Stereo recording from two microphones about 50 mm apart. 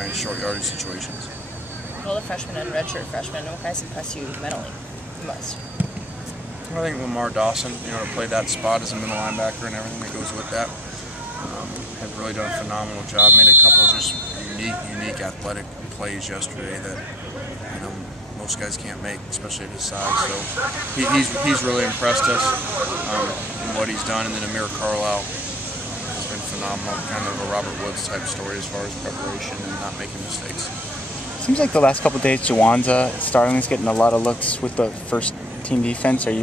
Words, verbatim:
In short yardage situations. Well, the freshmen and redshirt freshmen, what guys impress you mentally the most? I think Lamar Dawson, you know, to play that spot as a middle linebacker and everything that goes with that, um, have really done a phenomenal job. Made a couple of just unique, unique athletic plays yesterday that, you know, most guys can't make, especially at his size. So he, he's he's really impressed us um, in what he's done. And then Amir Carlisle has been phenomenal, kind of a Robert Woods type story as far as preparation and not making mistakes. Seems like the last couple of days, Jawanza Starling's getting a lot of looks with the first team defense. Are you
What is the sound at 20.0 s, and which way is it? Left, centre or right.
Speech, right.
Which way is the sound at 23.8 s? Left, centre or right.
Centre.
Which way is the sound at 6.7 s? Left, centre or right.
Centre.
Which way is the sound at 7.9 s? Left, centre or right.
Right.